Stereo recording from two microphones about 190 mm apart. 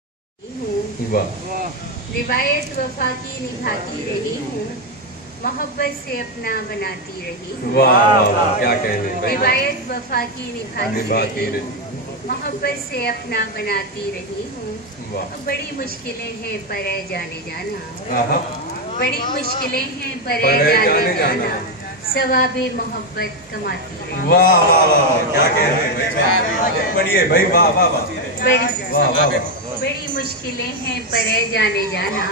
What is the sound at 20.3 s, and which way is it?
A man's voice, 55° left (ahead or behind).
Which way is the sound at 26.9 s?
50° left (ahead or behind).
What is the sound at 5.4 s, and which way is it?
A woman's voice, 50° left (ahead or behind).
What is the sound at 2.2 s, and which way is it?
A woman's voice, 50° left (ahead or behind).